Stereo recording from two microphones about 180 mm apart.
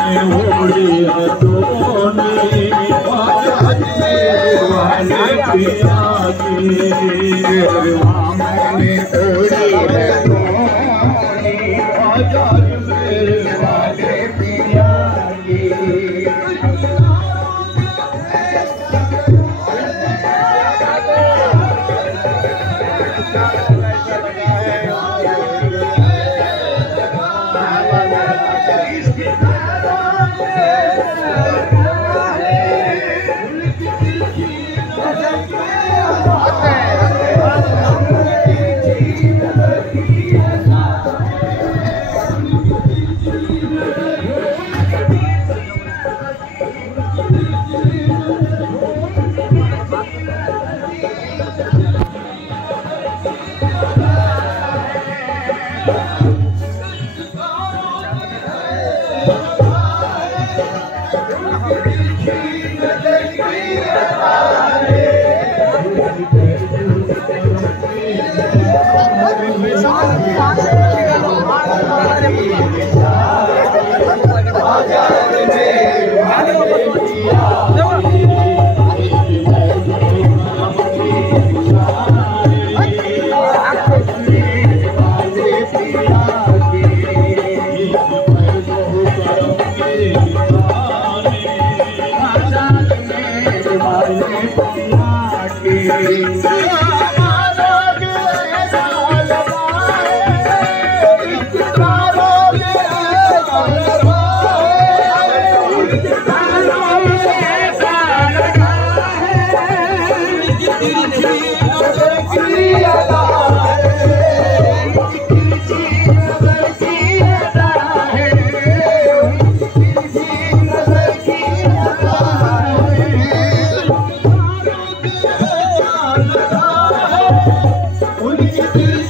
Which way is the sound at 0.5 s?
15° left (ahead or behind).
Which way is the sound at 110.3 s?
15° left (ahead or behind).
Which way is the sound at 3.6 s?
10° left (ahead or behind).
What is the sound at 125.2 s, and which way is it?
Music, 45° left (ahead or behind).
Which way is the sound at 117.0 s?
20° left (ahead or behind).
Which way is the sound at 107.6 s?
10° left (ahead or behind).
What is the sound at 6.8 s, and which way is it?
Music, 15° left (ahead or behind).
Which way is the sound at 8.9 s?
35° left (ahead or behind).